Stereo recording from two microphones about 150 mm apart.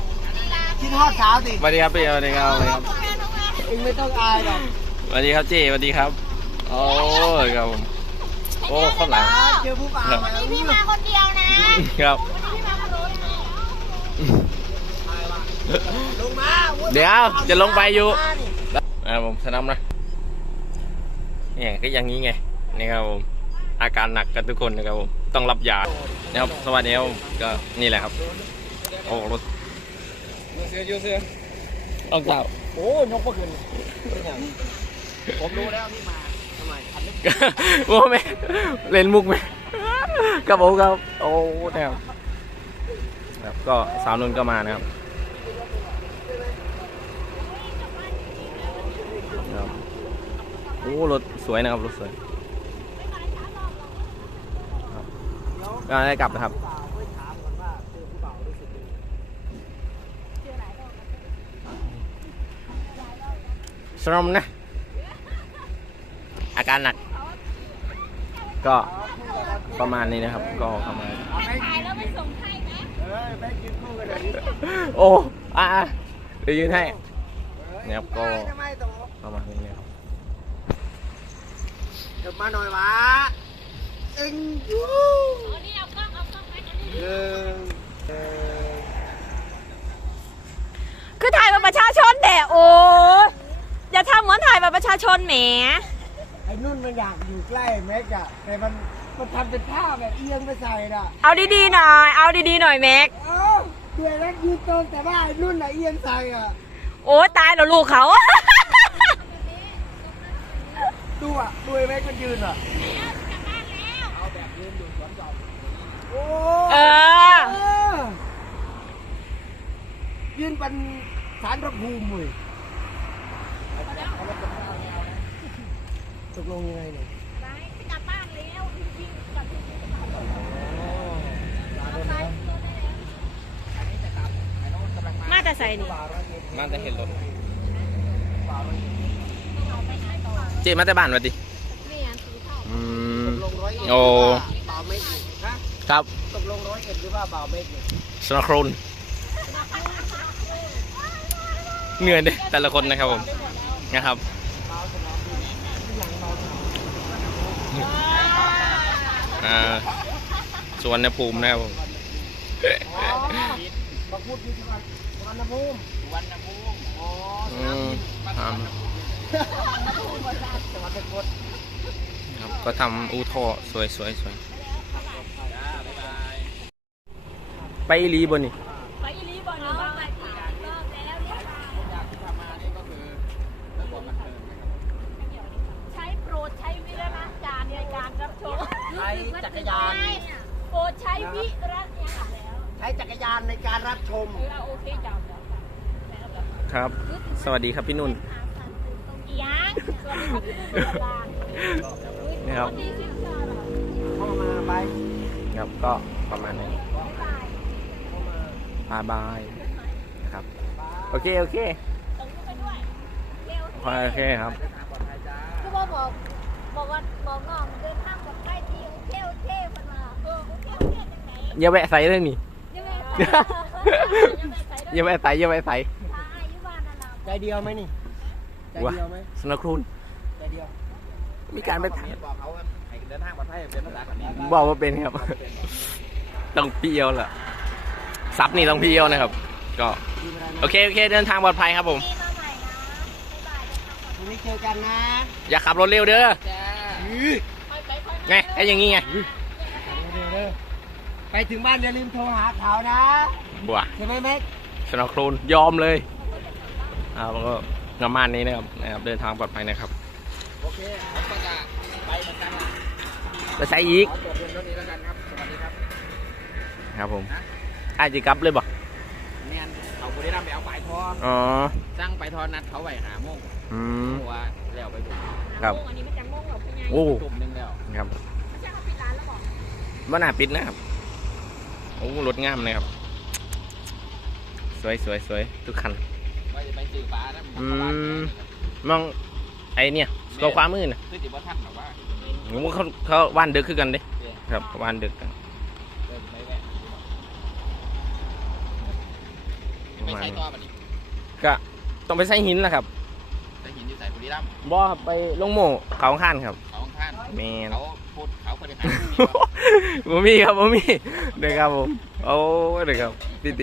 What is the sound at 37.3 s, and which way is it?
A man's voice, 5° left (ahead or behind).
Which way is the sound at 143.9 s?
30° right (ahead or behind).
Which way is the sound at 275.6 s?
15° right (ahead or behind).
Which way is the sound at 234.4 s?
15° right (ahead or behind).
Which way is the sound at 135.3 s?
55° left (ahead or behind).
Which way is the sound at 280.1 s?
15° left (ahead or behind).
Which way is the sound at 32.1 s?
45° left (ahead or behind).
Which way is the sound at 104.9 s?
45° left (ahead or behind).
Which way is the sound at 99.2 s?
25° left (ahead or behind).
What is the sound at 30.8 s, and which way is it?
Speech, 10° left (ahead or behind).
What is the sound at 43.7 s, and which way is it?
Speech, 15° right (ahead or behind).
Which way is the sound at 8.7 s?
10° left (ahead or behind).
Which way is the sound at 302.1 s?
25° right (ahead or behind).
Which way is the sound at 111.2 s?
5° right (ahead or behind).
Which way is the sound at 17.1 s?
Centre (ahead or behind).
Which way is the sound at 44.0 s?
5° right (ahead or behind).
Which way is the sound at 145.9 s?
35° right (ahead or behind).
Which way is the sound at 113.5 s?
5° right (ahead or behind).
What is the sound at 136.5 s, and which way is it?
Speech, 90° right.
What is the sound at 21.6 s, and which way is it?
Speech, 15° right (ahead or behind).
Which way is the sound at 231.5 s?
20° right (ahead or behind).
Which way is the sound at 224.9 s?
5° right (ahead or behind).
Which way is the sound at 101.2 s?
10° right (ahead or behind).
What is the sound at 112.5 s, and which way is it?
Speech, 60° right (ahead or behind).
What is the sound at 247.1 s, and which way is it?
Vehicle, 60° right (ahead or behind).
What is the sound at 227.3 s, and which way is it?
Speech, 5° left (ahead or behind).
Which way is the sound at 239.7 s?
Centre (ahead or behind).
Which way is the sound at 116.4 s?
10° left (ahead or behind).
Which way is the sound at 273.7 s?
15° right (ahead or behind).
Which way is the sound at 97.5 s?
45° left (ahead or behind).